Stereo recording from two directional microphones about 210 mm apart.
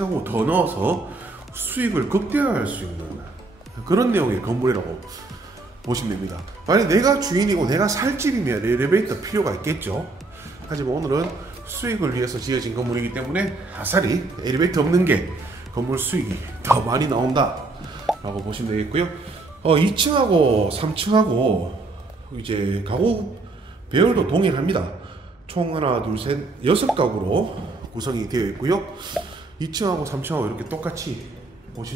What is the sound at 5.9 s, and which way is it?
Speech, 15° right (ahead or behind).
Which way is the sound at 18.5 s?
30° right (ahead or behind).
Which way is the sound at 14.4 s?
20° right (ahead or behind).